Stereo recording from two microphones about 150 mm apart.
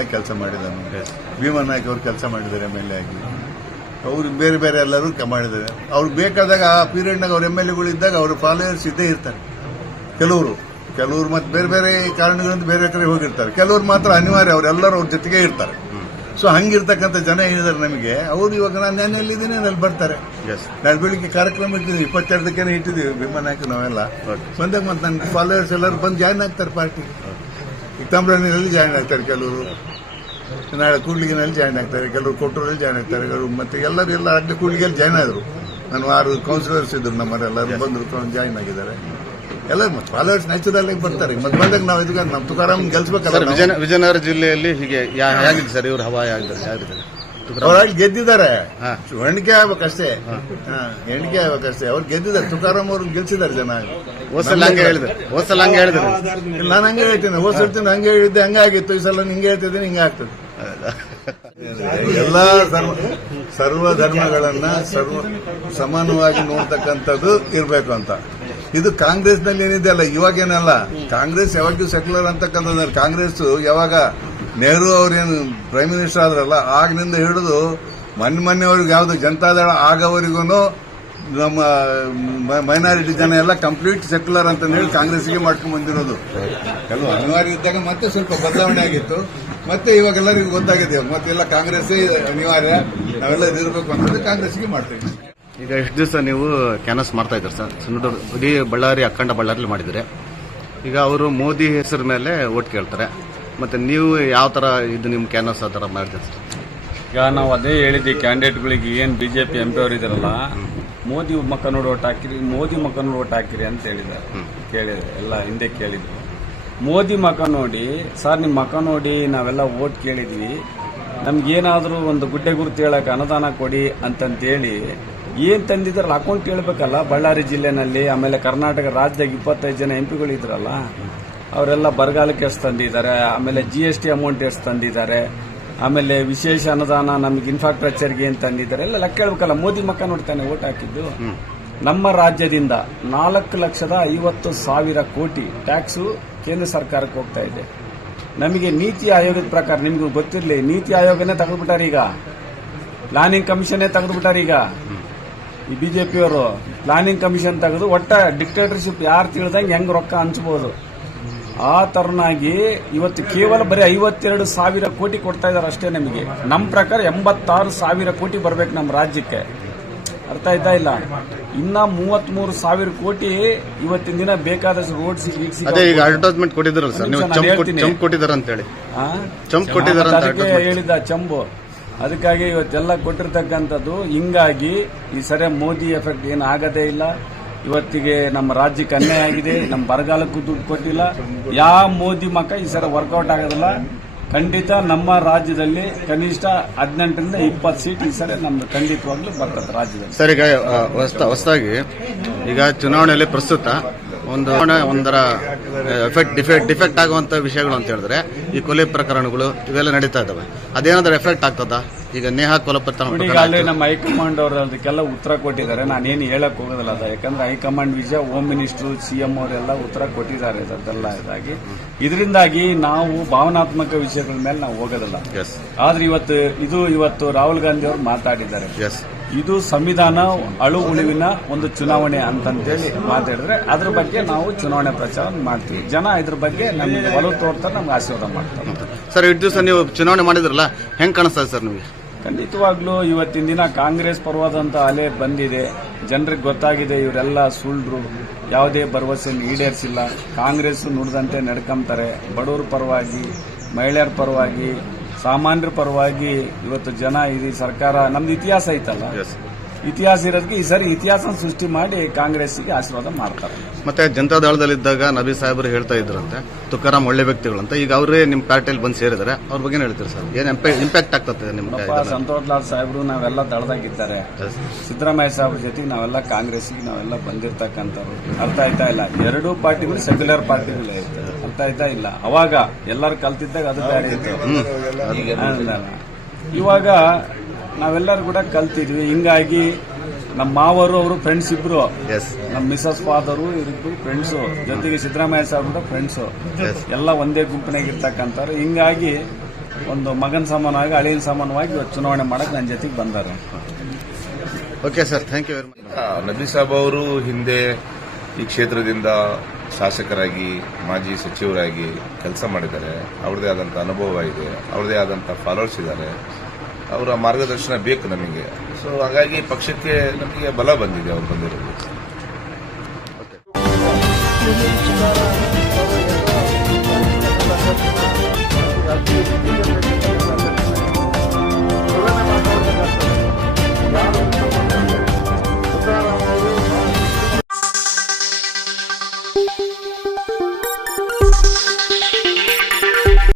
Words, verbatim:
ಕೆಲಸ ಮಾಡಿದ್ದಾನೆ, ಭೀಮಾ ನಾಯ್ಕ ಅವರು ಕೆಲಸ ಮಾಡಿದ್ದಾರೆ ಎಮ್ ಎಲ್ ಎ ಆಗಿ, ಅವರು ಬೇರೆ ಬೇರೆ ಎಲ್ಲರೂ ಮಾಡಿದ್ದಾರೆ. ಅವ್ರು ಬೇಕಾದಾಗ ಆ ಪೀರಿಯಡ್ನಾಗ ಅವ್ರ ಎಮ್ ಎಲ್ ಎಗಳು ಇದ್ದಾಗ ಅವ್ರ ಫಾಲೋಯರ್ಸ್ ಇದ್ದೇ ಇರ್ತಾರೆ. ಕೆಲವರು ಕೆಲವರು ಮತ್ತೆ ಬೇರೆ ಬೇರೆ ಕಾರಣಗಳಿಂದ ಬೇರೆ ಕಡೆ ಹೋಗಿರ್ತಾರೆ, ಕೆಲವರು ಮಾತ್ರ ಅನಿವಾರ್ಯ, ಅವರೆಲ್ಲರೂ ಅವ್ರ ಜೊತೆಗೆ ಇರ್ತಾರೆ. ಸೊ ಹಂಗಿರ್ತಕ್ಕಂಥ ಜನ ಏನಿದ್ದಾರೆ ನಮಗೆ, ಅವ್ರು ಇವಾಗ ನಾನು ನಾನು ಎಲ್ಲಿದ್ದೀನಿ ಅಲ್ಲಿ ಬರ್ತಾರೆ. ನಾಳೆ ಬೆಳಿಗ್ಗೆ ಕಾರ್ಯಕ್ರಮ ಇಟ್ಟಿದ್ದೀವಿ, ಇಪ್ಪತ್ತೆರಡಕ್ಕೇನೆ ಇಟ್ಟಿದ್ದೀವಿ ಭೀಮಾ ನಾಯ್ಕ ನಾವೆಲ್ಲ ಬಂದಾಗ ಮತ್ತೆ ನನ್ನ ಫಾಲೋಯರ್ಸ್ ಎಲ್ಲರೂ ಬಂದು ಜಾಯ್ನ್ ಆಗ್ತಾರೆ ಪಾರ್ಟಿ. ಈಗ ತಮ್ರಳ್ಳಿನಲ್ಲಿ ಜಾಯ್ನ್ ಆಗ್ತಾರೆ, ಕೆಲವರು ನಾಳೆ ಕೂಡ್ಲಿಗಿನಲ್ಲಿ ಜಾಯ್ನ್ ಆಗ್ತಾರೆ, ಕೆಲವರು ಕೊಟ್ಟೂರಲ್ಲಿ ಜಾಯ್ನ್ ಆಗ್ತಾರೆ, ಕೆಲವರು ಮತ್ತೆ ಎಲ್ಲರೂ ಎಲ್ಲ ಅಡ್ಡ ಕೂಡ್ಲಿಗೆಲ್ಲಿ ಜಾಯ್ನ್ ಆದರು. ನಾನು ಆರು ಕೌನ್ಸಿಲರ್ಸ್ ಇದ್ರು ನಮ್ಮರೆಲ್ಲರೂ ಬಂದರು, ಜಾಯ್ನ್ ಆಗಿದ್ದಾರೆ. ಎಲ್ಲ ಫಾಲೋವರ್ಸ್ ನ್ಯಾಚುರಲ್ ಆಗಿ ಬರ್ತಾರೆ. ಮತ್ತೆ ಬಂದಾಗ ನಾವು ಇದಕ್ಕೆ ನಮ್ಮ ತುಕಾರಾಮ್ ಗೆಲ್ಸ್ಬೇಕಲ್ಲ. ವಿಜಯನಗರ ಜಿಲ್ಲೆಯಲ್ಲಿ ಹೀಗೆ ಹೇಗಿದೆ ಸರ್ ಇವ್ರ ಹವಾ ಯಾಗಿದೆ? ಅವರಾಗಿ ಗೆದ್ದಿದ್ದಾರೆ, ಎಣಿಕೆ ಆಗ್ಬೇಕಷ್ಟೇ, ಎಣಿಕೆ ಆಗ್ಬೇಕಷ್ಟೇ. ಅವ್ರು ಗೆದ್ದಿದ್ದಾರೆ, ತುಕಾರಾಮ್ ಅವ್ರು ಗೆಲ್ಸಿದ್ದಾರೆ ಜನ. ಹೋಸಲ್ ಹಂಗೆ ಹೇಳಿದ್ರು, ಹೋಸಲ್ ಹಂಗೆ ಹೇಳಿದ್ರು. ನಾನು ಹಂಗೆ ಹೇಳ್ತೀನಿ, ಹೋದ್ ಸರ್ತೀನಿ ಹಂಗೆ ಹೇಳಿದ್ದೆ, ಹಂಗೆ ಆಗಿತ್ತು. ಈ ಸಲ ಹಿಂಗೆ ಹೇಳ್ತಿದ್ದೀನಿ, ಹಿಂಗೆ ಆಗ್ತದೆ. ಎಲ್ಲಾ ಸರ್ವ ಸರ್ವ ಧರ್ಮಗಳನ್ನ ಸರ್ವ ಸಮಾನವಾಗಿ ನೋಡ್ತಕ್ಕಂಥದ್ದು ಇರಬೇಕು ಅಂತ. ಇದು ಕಾಂಗ್ರೆಸ್ನಲ್ಲಿ ಏನಿದೆ ಅಲ್ಲ, ಇವಾಗೇನಲ್ಲ. ಕಾಂಗ್ರೆಸ್ ಯಾವಾಗ್ಲೂ ಸೆಕ್ಯುಲರ್ ಅಂತಕ್ಕಂಥದ್ದು. ಕಾಂಗ್ರೆಸ್ ಯಾವಾಗ ನೆಹರು ಅವ್ರೇನು ಪ್ರೈಮ್ ಮಿನಿಸ್ಟರ್ ಆದ್ರಲ್ಲ, ಆಗಿನಿಂದ ಹಿಡಿದು ಮೊನ್ನೆ ಮೊನ್ನೆವರೆಗೂ ಯಾವ್ದು ಜನತಾದಳ ಆಗೋವರೆಗೂ ನಮ್ಮ ಮೈನಾರಿಟಿ ಜನ ಎಲ್ಲ ಕಂಪ್ಲೀಟ್ ಸೆಕ್ಯುಲರ್ ಅಂತ ಹೇಳಿ ಕಾಂಗ್ರೆಸ್ಗೆ ಮಾಡ್ಕೊಂಡ್ ಬಂದಿರೋದು. ಕೆಲವು ಅನಿವಾರ್ಯ ಇದ್ದಾಗ ಮತ್ತೆ ಸ್ವಲ್ಪ ಬದಲಾವಣೆ ಆಗಿತ್ತು, ಮತ್ತೆ ಇವಾಗ ಎಲ್ಲರಿಗೂ ಗೊತ್ತಾಗಿದೆ ಮತ್ತೆಲ್ಲ ಕಾಂಗ್ರೆಸ್ ಅನಿವಾರ್ಯ, ನಾವೆಲ್ಲ ಇರಬೇಕು ಅಂತಂದ್ರೆ ಕಾಂಗ್ರೆಸ್ಗೆ ಮಾಡ್ತೇವೆ. ಈಗ ಎಷ್ಟು ದಿವಸ ನೀವು ಕ್ಯಾನ್ವಸ್ ಮಾಡ್ತಾ ಇದ್ದಾರೆ ಸರ್? ಸುನ್ನೂರು ಇಡೀ ಬಳ್ಳಾರಿ ಅಖಂಡ ಬಳ್ಳಾರಿಲಿ ಮಾಡಿದರೆ, ಈಗ ಅವರು ಮೋದಿ ಹೆಸರು ಮೇಲೆ ಓಟ್ ಕೇಳ್ತಾರೆ, ಮತ್ತೆ ನೀವು ಯಾವ ತರ ಇದು ನಿಮ್ಮ ಕ್ಯಾನ್ವಸ್ ಆ ಥರ ಮಾಡಿದ್ರೆ ಸರ್? ಈಗ ನಾವು ಅದೇ ಹೇಳಿದ್ವಿ ಕ್ಯಾಂಡಿಡೇಟ್ಗಳಿಗೆ, ಏನು ಬಿಜೆಪಿ ಎಂ ಪಿ ಅವರು ಇದಾರಲ್ಲ, ಮೋದಿ ಮಕ್ಕ ನೋಡಿ ಓಟ್ ಹಾಕಿರಿ, ಮೋದಿ ಮಕ್ಕ ನೋಡಿ ಓಟ್ ಹಾಕಿರಿ ಅಂತ ಹೇಳಿದ್ದಾರೆ. ಕೇಳಿದ್ರೆ ಎಲ್ಲ ಹಿಂದೆ ಕೇಳಿದ್ರು, ಮೋದಿ ಮಕ್ಕ ನೋಡಿ ಸರ್ ನಿಮ್ಮ ಮಕ್ಕ ನೋಡಿ ನಾವೆಲ್ಲ ಓಟ್ ಕೇಳಿದ್ವಿ, ನಮ್ಗೇನಾದ್ರೂ ಒಂದು ಗುಡ್ಡೆ ಗುರುತು ಹೇಳಕ್ಕೆ ಅನುದಾನ ಕೊಡಿ ಅಂತಂತೇಳಿ ಏನ್ ತಂದಿದ್ರಲ್ಲ ಅಕೌಂಟ್ ಹೇಳ್ಬೇಕಲ್ಲ. ಬಳ್ಳಾರಿ ಜಿಲ್ಲೆನಲ್ಲಿ ಆಮೇಲೆ ಕರ್ನಾಟಕ ರಾಜ್ಯದಾಗ ಇಪ್ಪತ್ತೈದು ಜನ ಎಂ ಪಿಗಳು ಇದ್ರಲ್ಲ, ಅವರೆಲ್ಲ ಬರಗಾಲಕ್ಕೆ ಎಷ್ಟು ತಂದಿದ್ದಾರೆ, ಆಮೇಲೆ ಜಿ ಎಸ್ ಟಿ ಅಮೌಂಟ್ ಎಷ್ಟು ತಂದಿದ್ದಾರೆ, ಆಮೇಲೆ ವಿಶೇಷ ಅನುದಾನ ನಮಗೆ ಇನ್ಫ್ರಾಸ್ಟ್ರಕ್ಚರ್ಗೆ ಏನ್ ತಂದಿದ್ದಾರೆ ಎಲ್ಲ ಲೆಕ್ಕ ಹೇಳ್ಬೇಕಲ್ಲ. ಮೋದಿ ಮಕ್ಕ ನೋಡ್ತಾನೆ ಓಟ್ ಹಾಕಿದ್ದು. ನಮ್ಮ ರಾಜ್ಯದಿಂದ ನಾಲ್ಕು ಲಕ್ಷದ ಐವತ್ತು ಸಾವಿರ ಕೋಟಿ ಟ್ಯಾಕ್ಸು ಕೇಂದ್ರ ಸರ್ಕಾರಕ್ಕೆ ಹೋಗ್ತಾ ಇದೆ. ನಮಗೆ ನೀತಿ ಆಯೋಗದ ಪ್ರಕಾರ, ನಿಮ್ಗೆ ಗೊತ್ತಿರಲಿ, ನೀತಿ ಆಯೋಗನೇ ತೆಗೆದುಬಿಟ್ಟಾರೆ ಈಗ, ಪ್ಲಾನಿಂಗ್ ಕಮಿಷನ್ ತೆಗೆದುಬಿಟ್ಟಾರೆ ಈಗ ಈ ಬಿಜೆಪಿಯವರು. ಪ್ಲಾನಿಂಗ್ ಕಮಿಷನ್ ತೆಗೆದು ಒಟ್ಟ ಡಿಕ್ಟೇಟರ್ಶಿಪ್ ಯಾರು ತಿಳಿದಂಗೆ ಹೆಂಗ್ ರೊಕ್ಕ ಹಂಚಬಹುದು ಆ ತರನಾಗಿ ಇವತ್ತು ಕೇವಲ ಬರೀ ಐವತ್ತೆರಡು ಸಾವಿರ ಕೋಟಿ ಕೊಡ್ತಾ ಇದಾರೆ ಅಷ್ಟೇ ನಮಗೆ. ನಮ್ಮ ಪ್ರಕಾರ ಎಂಬತ್ತಾರು ಸಾವಿರ ಕೋಟಿ ಬರ್ಬೇಕು ನಮ್ಮ ರಾಜ್ಯಕ್ಕೆ, ಅರ್ಥ ಆಯ್ತಾ ಇಲ್ಲ? ಇನ್ನ ಮೂವತ್ಮೂರು ಸಾವಿರ ಕೋಟಿ ಇವತ್ತಿನ ದಿನ ಬೇಕಾದಷ್ಟು ರೋಡ್ಸ್ ಅಡ್ವರ್ಟೈಸ್ಮೆಂಟ್ ಕೊಟ್ಟಿದ್ದಾರೆ ಹೇಳಿದ ಚಂಬು. ಅದಕ್ಕಾಗಿ ಇವತ್ತೆಲ್ಲ ಕೊಟ್ಟಿರ್ತಕ್ಕಂಥದ್ದು. ಹಿಂಗಾಗಿ ಈ ಸರಿ ಮೋದಿ ಎಫೆಕ್ಟ್ ಏನು ಆಗದೇ ಇಲ್ಲ. ಇವತ್ತಿಗೆ ನಮ್ಮ ರಾಜ್ಯಕ್ಕೆ ಅನ್ಯಾಯ ಆಗಿದೆ. ನಮ್ಮ ಬರಗಾಲಕ್ಕೂ ದುಡ್ಡು ಕೊಟ್ಟಿಲ್ಲ. ಯಾವ ಮೋದಿ ಮಕ್ಕ ಈ ಸಲ ವರ್ಕೌಟ್ ಆಗೋದಿಲ್ಲ. ಖಂಡಿತ ನಮ್ಮ ರಾಜ್ಯದಲ್ಲಿ ಕನಿಷ್ಠ ಹದಿನೆಂಟರಿಂದ ಇಪ್ಪತ್ತು ಸೀಟ್ ಈ ಸರಿ ನಮ್ದು ಖಂಡಿತವಾಗ್ಲೂ ಬರ್ತದೆ ರಾಜ್ಯದಲ್ಲಿ. ಸರ್, ಈಗ ಹೊಸದಾಗಿ ಈಗ ಚುನಾವಣೆಯಲ್ಲಿ ಪ್ರಸ್ತುತ ಒಂದು ಒಂದರ ಎಫೆಕ್ಟ್ ಡಿಫೆಕ್ಟ್ ಡಿಫೆಕ್ಟ್ ಆಗುವಂತ ವಿಷಯಗಳು ಅಂತ ಹೇಳಿದ್ರೆ ಈ ಕೊಲೆ ಪ್ರಕರಣಗಳು ಇವೆಲ್ಲ ನಡೀತಾ ಇದಾವೆ. ಅದೇನಾದ್ರೂ ಎಫೆಕ್ಟ್ ಆಗ್ತದ? ಈಗ ನೇಹಾ ಕೊಲೆ ಪ್ರಕರಣ ಅಲ್ಲಿ ನಮ್ಮ ಹೈಕಮಾಂಡ್ ಅವರು ಅದಕ್ಕೆಲ್ಲ ಉತ್ತರ ಕೊಟ್ಟಿದ್ದಾರೆ. ನಾನೇನು ಹೇಳಕ್ ಹೋಗೋದಿಲ್ಲ ಅದ, ಯಾಕಂದ್ರೆ ಹೈಕಮಾಂಡ್ ವಿಷಯ ಹೋಮ್ ಮಿನಿಸ್ಟರ್ ಸಿಎಂ ಅವರೆಲ್ಲ ಉತ್ತರ ಕೊಟ್ಟಿದ್ದಾರೆ ಅದೆಲ್ಲ ಇದಾಗಿ. ಇದರಿಂದಾಗಿ ನಾವು ಭಾವನಾತ್ಮಕ ವಿಷಯಗಳ ಮೇಲೆ ನಾವು ಹೋಗೋದಿಲ್ಲ. ಆದ್ರೆ ಇವತ್ತು ಇದು ಇವತ್ತು ರಾಹುಲ್ ಗಾಂಧಿ ಅವರು ಮಾತಾಡಿದ್ದಾರೆ. ಇದು ಸಂವಿಧಾನ ಅಳು ಉಳಿವಿನ ಒಂದು ಚುನಾವಣೆ ಅಂತಂತೇಳಿ ಮಾತಾಡಿದ್ರೆ ಅದ್ರ ಬಗ್ಗೆ ನಾವು ಚುನಾವಣೆ ಪ್ರಚಾರ ಮಾಡ್ತೀವಿ. ಜನ ಇದ್ರ ಬಗ್ಗೆ ನಮಗೆ ಒಲವು ತೋರ್ತಾರೆ, ನಮ್ಗೆ ಆಶೀರ್ವಾದ ಮಾಡ್ತಾರೆ. ಸರ್, ಇಷ್ಟು ದಿವಸ ನೀವು ಚುನಾವಣೆ ಮಾಡಿದ್ರಲ್ಲ, ಹೆಂಗ್ ಕಾಣಿಸ್ತದೆ ಸರ್ ನಿಮಗೆ? ಖಂಡಿತವಾಗ್ಲೂ ಇವತ್ತಿನ ದಿನ ಕಾಂಗ್ರೆಸ್ ಪರವಾದಂತ ಅಲೆ ಬಂದಿದೆ. ಜನರಿಗೆ ಗೊತ್ತಾಗಿದೆ ಇವರೆಲ್ಲ ಸುಳ್ಳು, ಯಾವುದೇ ಭರವಸೆ ಈಡೇರಿಸಿಲ್ಲ. ಕಾಂಗ್ರೆಸ್ ನುಡಿದಂತೆ ನಡ್ಕೊಂತಾರೆ. ಬಡವರ ಪರವಾಗಿ, ಮಹಿಳೆಯರ ಪರವಾಗಿ, ಸಾಮಾನ್ಯರ ಪರವಾಗಿ ಇವತ್ತು ಜನ ಇದು ಸರ್ಕಾರ ನಮ್ದು ಇತಿಹಾಸ ಐತಲ್ಲ, ಇತಿಹಾಸ ಇರೋದಕ್ಕೆ ಈ ಸರಿ ಇತಿಹಾಸ ಸೃಷ್ಟಿ ಮಾಡಿ ಕಾಂಗ್ರೆಸ್ಗೆ ಆಶೀರ್ವಾದ ಮಾಡ್ತಾರೆ. ಮತ್ತೆ ಜನತಾದಳದಲ್ಲಿದ್ದಾಗ ನಬಿ ಸಾಹೇಬರು ಹೇಳ್ತಾ ಇದ್ರಂತೆ ತುಕಾರಾಮ್ ಒಳ್ಳೆ ವ್ಯಕ್ತಿಗಳಂತ. ಈಗ ಅವರೇ ನಿಮ್ ಪಾರ್ಟಿಯಲ್ಲಿ ಬಂದು ಸೇರಿದ್ದಾರೆ. ಅವ್ರ ಬಗ್ಗೆ ಹೇಳ್ತೀರಿ ಸರ್, ಏನ್ ಇಂಪ್ಯಾಕ್ಟ್ ಆಗ್ತದೆ ನಿಮ್ಗೆ? ಸಂತೋಷ್ ಲಾಲ್ ಸಾಹೇಬರು ನಾವೆಲ್ಲ ದಳದಾಗಿದ್ದಾರೆ. ಸಿದ್ದರಾಮಯ್ಯ ಸಾಹೇಬ್ರ ಜೊತೆಗೆ ನಾವೆಲ್ಲ ಕಾಂಗ್ರೆಸ್ಗೆ ನಾವೆಲ್ಲ ಬಂದಿರ್ತಕ್ಕಂಥವ್ರು. ಅರ್ಥ ಆಯ್ತಾ ಇಲ್ಲ? ಎರಡೂ ಪಾರ್ಟಿಗಳು ಸೆಕ್ಯುಲರ್ ಪಾರ್ಟಿಗಳೇ ಇರ್ತದೆ. ಅರ್ಥ ಆಯ್ತಾ ಇಲ್ಲ? ಅವಾಗ ಎಲ್ಲರೂ ಕಲ್ತಿದ್ದಾಗ ಅದು ಬೇರೆ ಇತ್ತು. ಇವಾಗ ನಾವೆಲ್ಲರೂ ಕೂಡ ಕಲ್ತಿದ್ವಿ. ಹಿಂಗಾಗಿ ನಮ್ಮ ಮಾವರು ಅವರು ಫ್ರೆಂಡ್ಸ್ ಇಬ್ರು, ನಮ್ಮ ಮಿಸಸ್ ಫಾದರು ಇರಿಬ್ರು ಫ್ರೆಂಡ್ಸು, ಜೊತೆಗೆ ಸಿದ್ದರಾಮಯ್ಯ ಸಾಹೇಬ್ ಕೂಡ ಫ್ರೆಂಡ್ಸು, ಎಲ್ಲ ಒಂದೇ ಗುಂಪಿನಾಗ ಇರ್ತಕ್ಕಂಥವ್ರು. ಹಿಂಗಾಗಿ ಒಂದು ಮಗನ ಸಮಾನವಾಗಿ ಅಳಿಯನ ಸಮಾನವಾಗಿ ಇವತ್ತು ಚುನಾವಣೆ ಮಾಡಕ್ ನನ್ನ ಜೊತೆಗೆ ಬಂದಾರೆ. Okay sir, thank you very much. Nabi Saheb ಅವರು ಹಿಂದೆ ಈ ಕ್ಷೇತ್ರದಿಂದ ಶಾಸಕರಾಗಿ, ಮಾಜಿ ಸಚಿವರಾಗಿ ಕೆಲಸ ಮಾಡಿದ್ದಾರೆ. ಅವ್ರದೇ ಆದಂಥ ಅನುಭವ ಇದೆ, ಅವ್ರದೇ ಆದಂಥ ಫಾಲೋವರ್ಸ್ ಇದ್ದಾರೆ. ಅವರ ಮಾರ್ಗದರ್ಶನ ಬೇಕು ನಮಗೆ. ಸೊ ಹಾಗಾಗಿ ಪಕ್ಷಕ್ಕೆ ನಮಗೆ ಬಲ ಬಂದಿದೆ ಅವ್ರು ಬಂದಿರೋದು.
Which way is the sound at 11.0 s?
20° left (ahead or behind).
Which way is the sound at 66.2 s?
25° left (ahead or behind).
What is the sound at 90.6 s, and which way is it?
A man's voice, 25° left (ahead or behind).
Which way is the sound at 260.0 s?
20° left (ahead or behind).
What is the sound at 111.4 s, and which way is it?
Speech, 15° left (ahead or behind).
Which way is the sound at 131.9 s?
15° left (ahead or behind).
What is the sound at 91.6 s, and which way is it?
A man's voice, 30° left (ahead or behind).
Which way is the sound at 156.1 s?
20° left (ahead or behind).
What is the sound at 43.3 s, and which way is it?
A man's voice, centre (ahead or behind).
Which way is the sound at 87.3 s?
35° left (ahead or behind).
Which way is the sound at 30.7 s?
25° left (ahead or behind).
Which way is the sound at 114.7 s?
20° left (ahead or behind).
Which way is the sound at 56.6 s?
25° left (ahead or behind).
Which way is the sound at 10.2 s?
25° left (ahead or behind).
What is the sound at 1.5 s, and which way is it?
Mantra, 20° left (ahead or behind).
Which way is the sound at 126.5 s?
20° left (ahead or behind).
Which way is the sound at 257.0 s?
20° left (ahead or behind).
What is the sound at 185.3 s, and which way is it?
A man's voice, 20° left (ahead or behind).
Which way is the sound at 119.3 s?
20° left (ahead or behind).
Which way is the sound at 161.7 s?
20° left (ahead or behind).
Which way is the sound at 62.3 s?
25° left (ahead or behind).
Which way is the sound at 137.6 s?
20° left (ahead or behind).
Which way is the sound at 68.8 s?
25° left (ahead or behind).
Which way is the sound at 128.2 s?
20° left (ahead or behind).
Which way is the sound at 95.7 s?
10° left (ahead or behind).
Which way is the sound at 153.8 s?
20° left (ahead or behind).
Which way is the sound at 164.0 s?
20° left (ahead or behind).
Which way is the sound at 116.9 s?
10° left (ahead or behind).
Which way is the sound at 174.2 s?
15° left (ahead or behind).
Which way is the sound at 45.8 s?
5° left (ahead or behind).